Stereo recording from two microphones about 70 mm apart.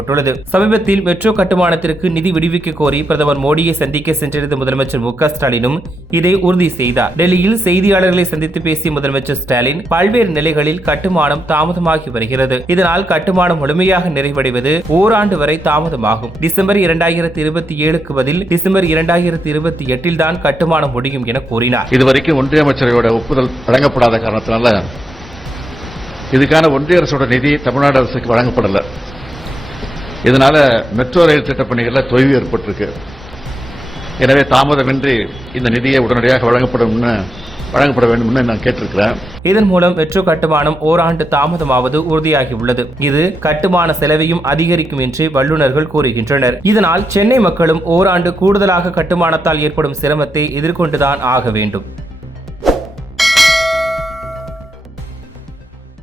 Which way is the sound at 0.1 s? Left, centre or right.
Right.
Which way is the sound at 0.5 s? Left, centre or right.
Right.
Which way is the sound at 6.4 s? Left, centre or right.
Right.